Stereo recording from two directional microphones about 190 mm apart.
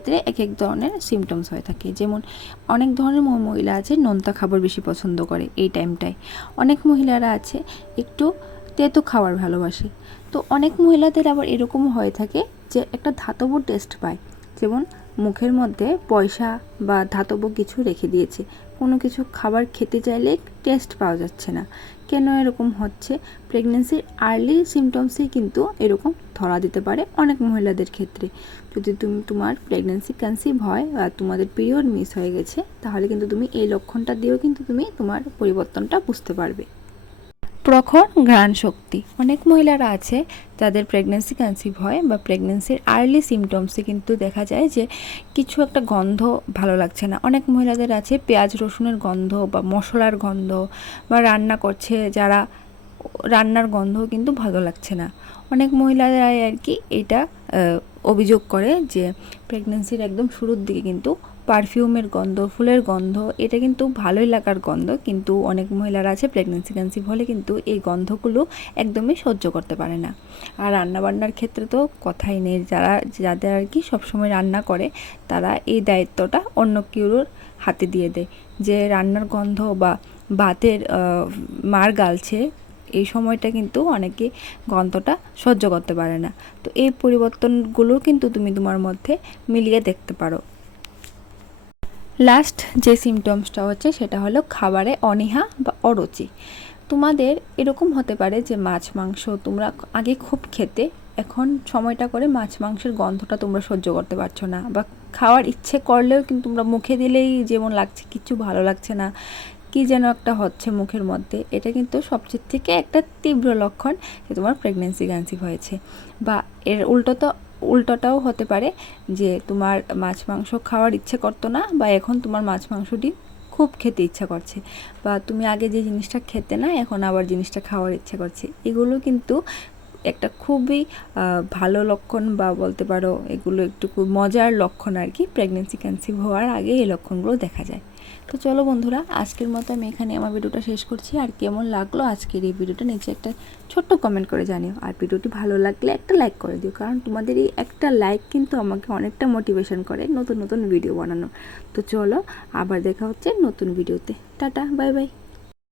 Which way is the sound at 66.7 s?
40° left (ahead or behind).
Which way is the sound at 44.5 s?
35° left (ahead or behind).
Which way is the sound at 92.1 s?
45° left (ahead or behind).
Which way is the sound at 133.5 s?
30° left (ahead or behind).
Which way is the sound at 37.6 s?
45° left (ahead or behind).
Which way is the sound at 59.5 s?
30° left (ahead or behind).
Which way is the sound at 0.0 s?
35° left (ahead or behind).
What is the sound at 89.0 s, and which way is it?
A woman's voice, 40° left (ahead or behind).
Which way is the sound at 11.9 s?
15° left (ahead or behind).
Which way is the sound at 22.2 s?
15° left (ahead or behind).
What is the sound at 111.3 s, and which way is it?
A woman's voice, 30° left (ahead or behind).